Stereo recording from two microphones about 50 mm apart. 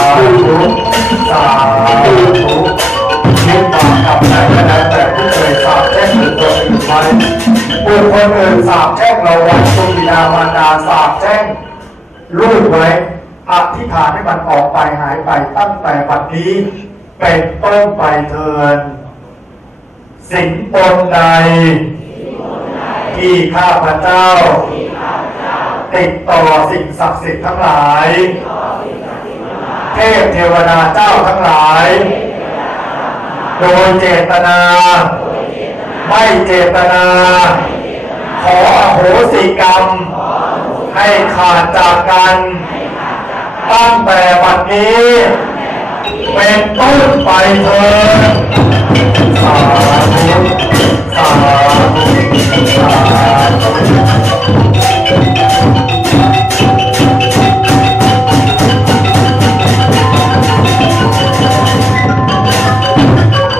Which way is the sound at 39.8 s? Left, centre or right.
Left.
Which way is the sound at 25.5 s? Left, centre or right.
Centre.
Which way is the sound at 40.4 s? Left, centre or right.
Centre.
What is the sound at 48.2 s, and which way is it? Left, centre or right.
Music, centre.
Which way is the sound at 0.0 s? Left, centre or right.
Centre.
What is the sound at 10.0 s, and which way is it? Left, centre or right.
Music, left.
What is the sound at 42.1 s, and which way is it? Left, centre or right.
A man's voice, left.